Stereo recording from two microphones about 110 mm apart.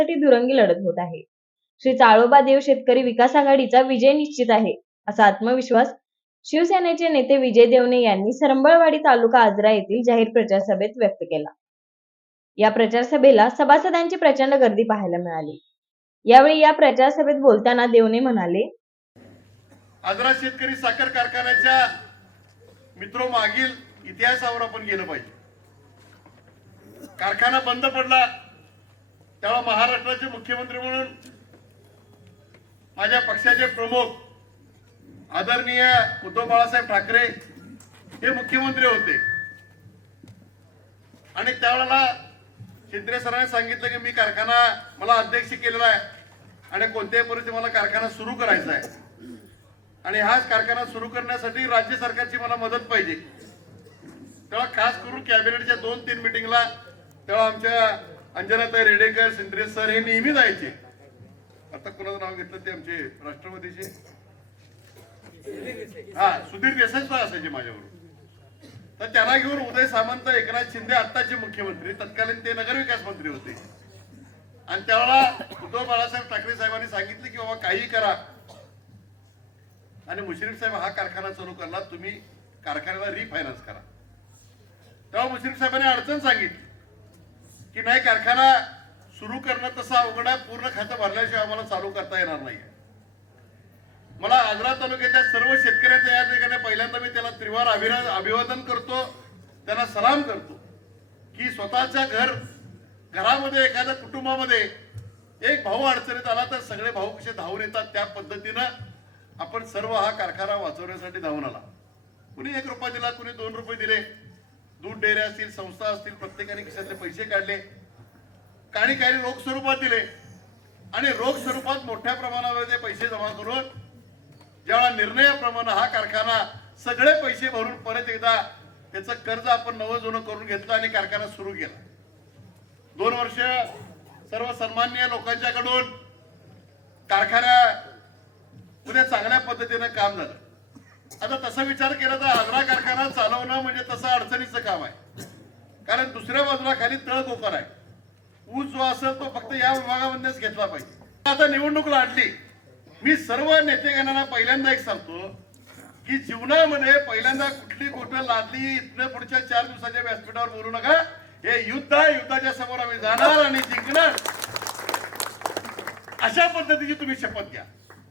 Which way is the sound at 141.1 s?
30° left (ahead or behind).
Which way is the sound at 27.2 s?
30° right (ahead or behind).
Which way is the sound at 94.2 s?
35° right (ahead or behind).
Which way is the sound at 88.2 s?
30° right (ahead or behind).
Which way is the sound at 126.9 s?
30° left (ahead or behind).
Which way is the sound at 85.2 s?
35° right (ahead or behind).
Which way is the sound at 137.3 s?
30° left (ahead or behind).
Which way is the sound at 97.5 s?
35° left (ahead or behind).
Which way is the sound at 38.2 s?
35° right (ahead or behind).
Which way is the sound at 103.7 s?
35° right (ahead or behind).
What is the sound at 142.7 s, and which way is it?
A man's voice, 30° left (ahead or behind).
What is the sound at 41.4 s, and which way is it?
A man's voice, 35° right (ahead or behind).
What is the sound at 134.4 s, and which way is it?
A man's voice, 35° left (ahead or behind).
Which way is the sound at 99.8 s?
30° right (ahead or behind).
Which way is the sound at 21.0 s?
30° right (ahead or behind).